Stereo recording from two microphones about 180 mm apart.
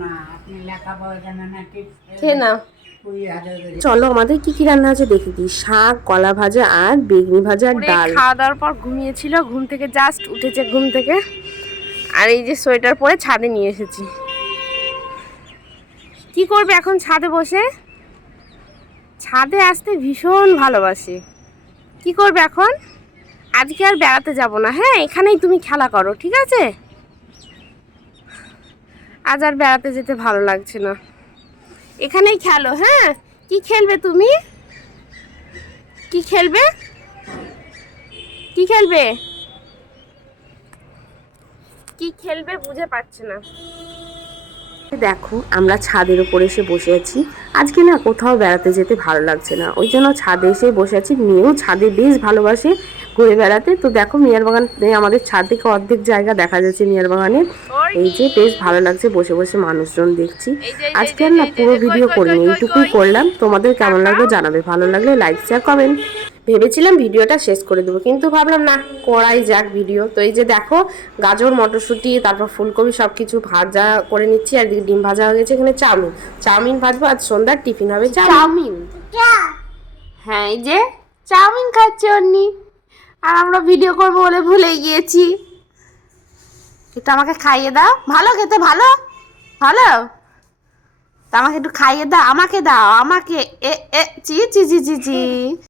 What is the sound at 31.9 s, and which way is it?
Speech, 20° left (ahead or behind).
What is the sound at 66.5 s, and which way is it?
Speech, 30° right (ahead or behind).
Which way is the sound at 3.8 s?
25° right (ahead or behind).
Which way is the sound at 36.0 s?
35° left (ahead or behind).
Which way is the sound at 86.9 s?
15° left (ahead or behind).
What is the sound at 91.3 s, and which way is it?
A woman's voice, 5° left (ahead or behind).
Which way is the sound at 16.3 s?
5° left (ahead or behind).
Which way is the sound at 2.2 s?
20° left (ahead or behind).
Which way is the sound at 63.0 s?
15° right (ahead or behind).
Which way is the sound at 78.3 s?
10° right (ahead or behind).